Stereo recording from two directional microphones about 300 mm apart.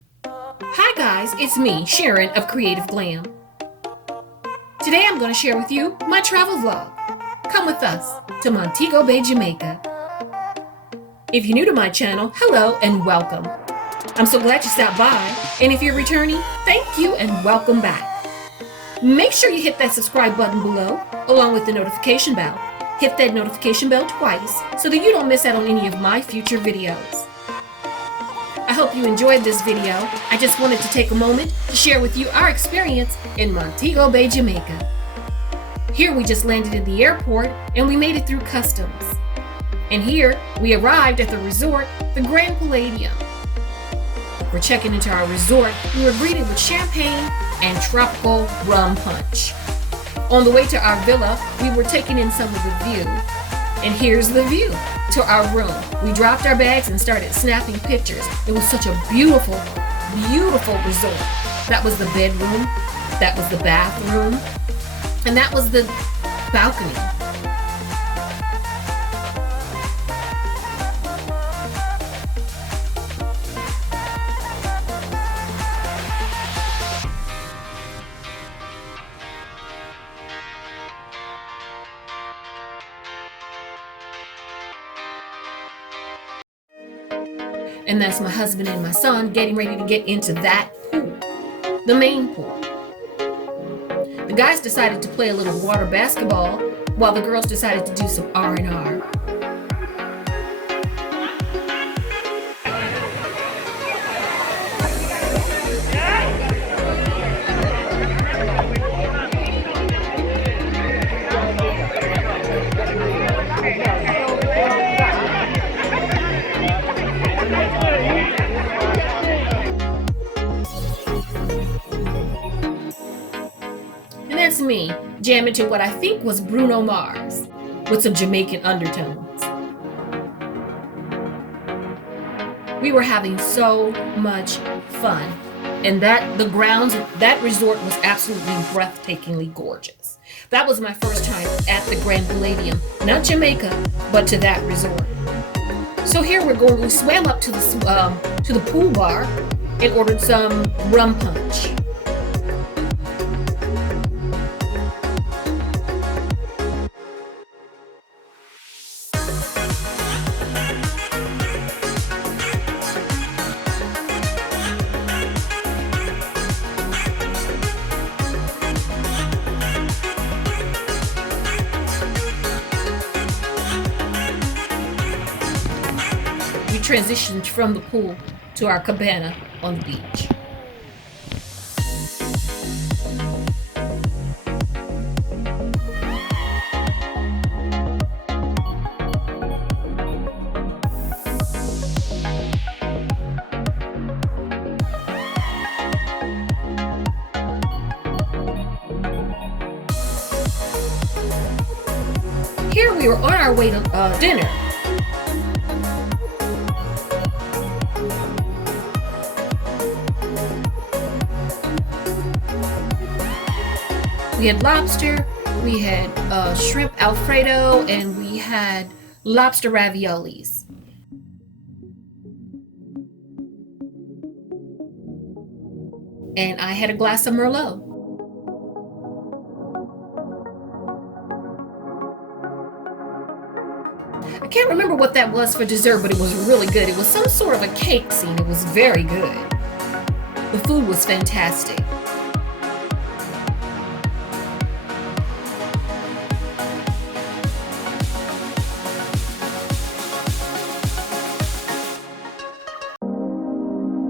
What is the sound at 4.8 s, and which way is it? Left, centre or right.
A woman's voice, right.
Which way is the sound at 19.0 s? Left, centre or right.
Right.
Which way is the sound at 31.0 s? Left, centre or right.
Right.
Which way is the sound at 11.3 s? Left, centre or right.
Right.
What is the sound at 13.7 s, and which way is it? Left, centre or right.
Music, centre.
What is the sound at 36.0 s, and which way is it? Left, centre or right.
Speech, right.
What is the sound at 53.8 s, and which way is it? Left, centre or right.
Speech, right.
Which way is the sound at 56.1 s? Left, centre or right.
Right.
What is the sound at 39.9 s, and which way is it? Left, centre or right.
Speech, right.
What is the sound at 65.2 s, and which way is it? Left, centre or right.
Speech, right.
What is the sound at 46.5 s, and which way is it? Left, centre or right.
Music, right.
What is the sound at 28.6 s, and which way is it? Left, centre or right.
Speech, right.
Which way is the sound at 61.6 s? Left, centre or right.
Right.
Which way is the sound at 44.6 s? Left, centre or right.
Right.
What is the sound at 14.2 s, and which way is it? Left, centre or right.
A woman's voice, right.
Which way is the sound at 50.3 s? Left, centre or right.
Right.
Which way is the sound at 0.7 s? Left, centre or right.
Right.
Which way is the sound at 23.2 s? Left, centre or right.
Right.